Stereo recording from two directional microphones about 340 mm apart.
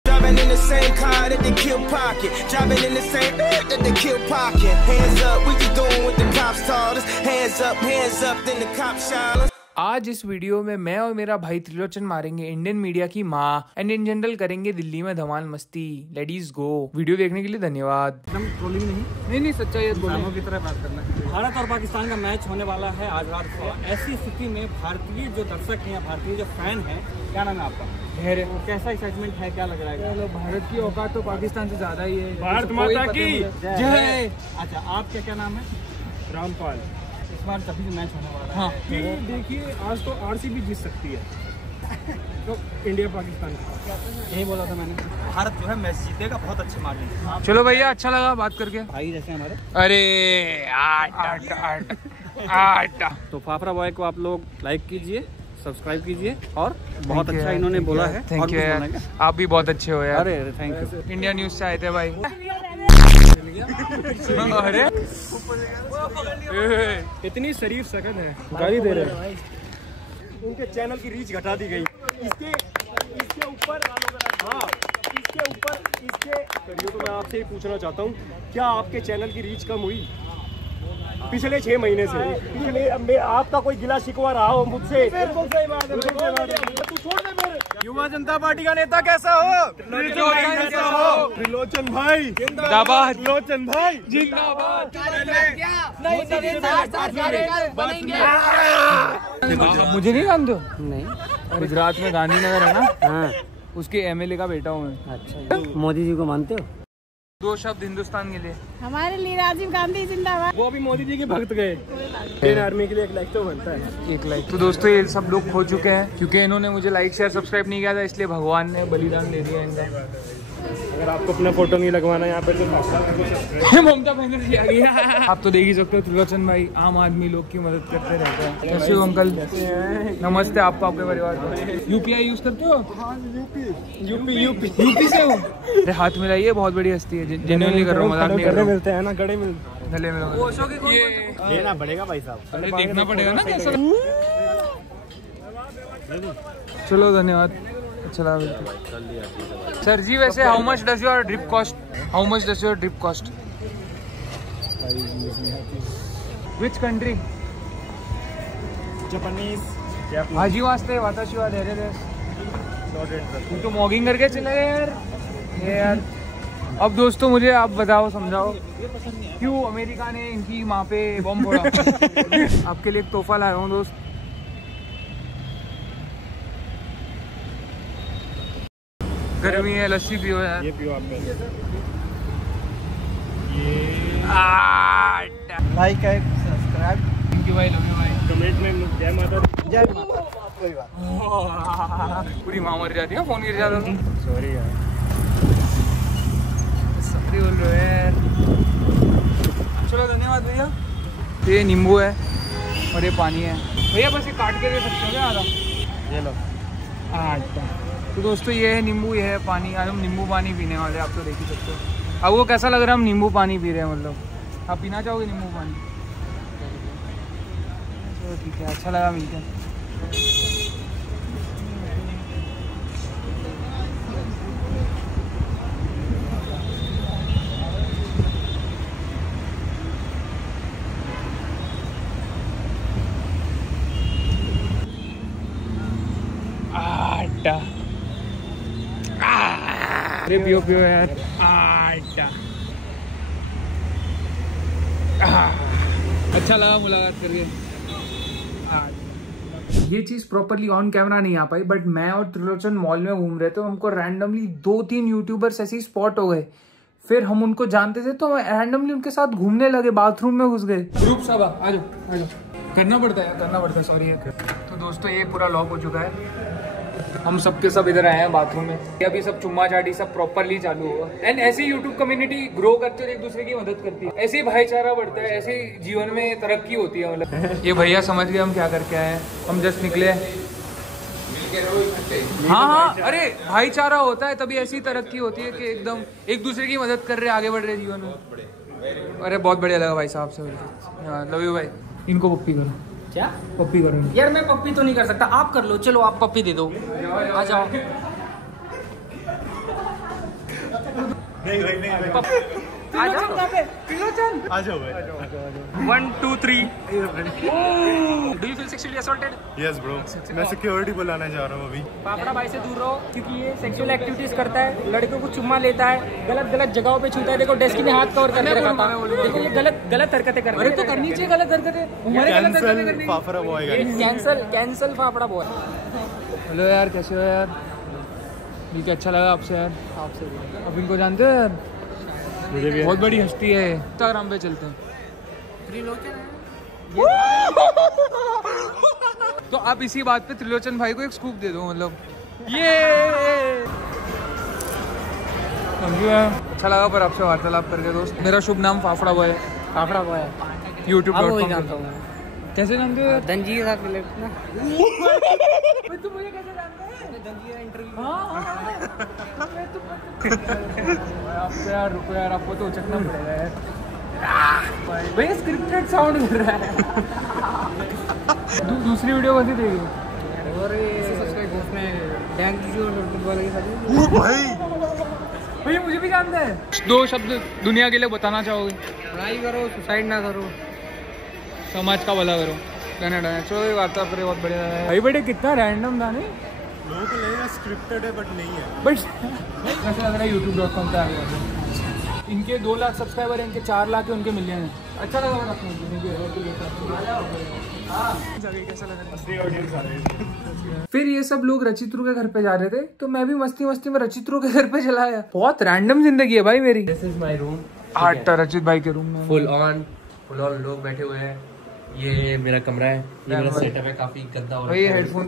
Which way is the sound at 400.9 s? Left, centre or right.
Centre.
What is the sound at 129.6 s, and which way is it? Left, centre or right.
Speech, centre.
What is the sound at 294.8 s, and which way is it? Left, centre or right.
A woman's voice, centre.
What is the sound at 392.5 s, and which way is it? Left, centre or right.
Speech, centre.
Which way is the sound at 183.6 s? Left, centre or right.
Centre.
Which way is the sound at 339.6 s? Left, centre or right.
Centre.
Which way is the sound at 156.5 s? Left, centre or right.
Centre.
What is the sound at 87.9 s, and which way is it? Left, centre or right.
Speech, centre.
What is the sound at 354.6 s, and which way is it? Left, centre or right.
Speech, left.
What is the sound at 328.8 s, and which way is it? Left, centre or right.
Speech, centre.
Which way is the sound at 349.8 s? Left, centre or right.
Centre.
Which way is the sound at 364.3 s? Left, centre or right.
Centre.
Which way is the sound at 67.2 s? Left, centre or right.
Right.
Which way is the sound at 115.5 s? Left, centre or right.
Centre.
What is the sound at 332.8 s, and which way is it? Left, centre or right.
Speech, centre.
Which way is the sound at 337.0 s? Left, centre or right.
Centre.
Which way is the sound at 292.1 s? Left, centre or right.
Centre.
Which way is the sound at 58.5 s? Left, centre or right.
Centre.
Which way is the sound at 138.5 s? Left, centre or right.
Centre.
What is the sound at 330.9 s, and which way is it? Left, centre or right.
Speech, centre.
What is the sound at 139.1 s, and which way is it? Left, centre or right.
Speech, centre.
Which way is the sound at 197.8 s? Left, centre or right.
Right.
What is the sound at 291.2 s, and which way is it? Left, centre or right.
A man's voice, centre.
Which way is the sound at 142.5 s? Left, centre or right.
Centre.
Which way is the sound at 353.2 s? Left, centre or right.
Centre.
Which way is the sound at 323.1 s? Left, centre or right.
Centre.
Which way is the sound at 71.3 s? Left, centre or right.
Centre.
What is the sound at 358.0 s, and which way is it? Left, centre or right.
Speech, centre.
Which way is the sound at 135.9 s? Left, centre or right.
Centre.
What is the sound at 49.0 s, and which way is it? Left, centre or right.
Speech, centre.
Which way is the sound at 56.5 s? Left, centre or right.
Centre.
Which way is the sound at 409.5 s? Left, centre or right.
Right.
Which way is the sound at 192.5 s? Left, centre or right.
Centre.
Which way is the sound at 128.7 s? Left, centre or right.
Centre.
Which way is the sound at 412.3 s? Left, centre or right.
Right.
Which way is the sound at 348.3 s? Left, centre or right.
Centre.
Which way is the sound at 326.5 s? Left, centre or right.
Centre.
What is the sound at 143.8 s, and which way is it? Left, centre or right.
Speech, centre.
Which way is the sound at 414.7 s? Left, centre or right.
Centre.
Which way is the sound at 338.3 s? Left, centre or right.
Centre.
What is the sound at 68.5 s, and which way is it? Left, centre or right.
Speech, centre.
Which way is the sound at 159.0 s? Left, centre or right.
Centre.